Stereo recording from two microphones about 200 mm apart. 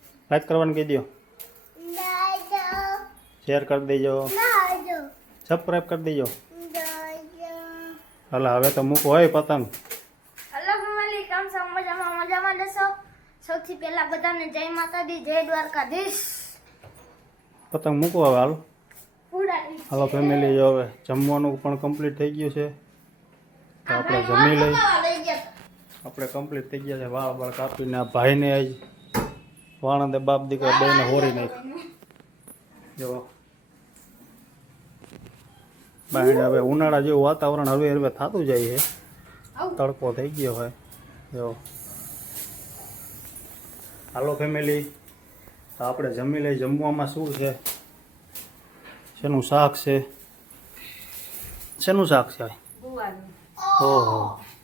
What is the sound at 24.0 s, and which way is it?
A child's voice, 10° right (ahead or behind).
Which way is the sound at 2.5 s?
20° left (ahead or behind).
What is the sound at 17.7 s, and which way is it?
Speech, 5° right (ahead or behind).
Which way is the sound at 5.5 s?
Centre (ahead or behind).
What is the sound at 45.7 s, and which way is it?
Speech, 10° left (ahead or behind).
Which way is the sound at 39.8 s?
10° right (ahead or behind).